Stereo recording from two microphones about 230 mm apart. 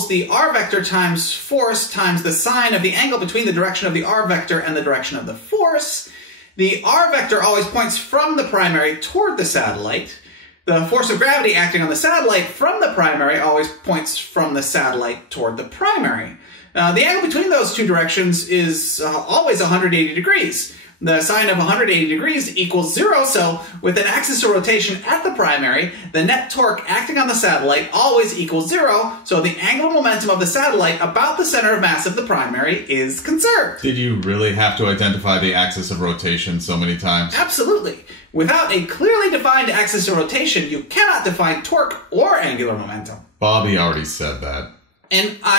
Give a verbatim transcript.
the r vector times force times the sine of the angle between the direction of the r vector and the direction of the force. The r vector always points from the primary toward the satellite. The force of gravity acting on the satellite from the primary always points from the satellite toward the primary. Uh, the angle between those two directions is uh, always one hundred eighty degrees. The sine of one hundred eighty degrees equals zero, so with an axis of rotation at the primary, the net torque acting on the satellite always equals zero, so the angular momentum of the satellite about the center of mass of the primary is conserved. Did you really have to identify the axis of rotation so many times? Absolutely. Without a clearly defined axis of rotation, you cannot define torque or angular momentum. Bobby already said that. And I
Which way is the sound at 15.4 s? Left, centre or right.
Left.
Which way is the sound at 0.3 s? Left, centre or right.
Left.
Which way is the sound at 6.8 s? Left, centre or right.
Left.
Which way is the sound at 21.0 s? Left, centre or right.
Left.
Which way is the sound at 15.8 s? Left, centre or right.
Left.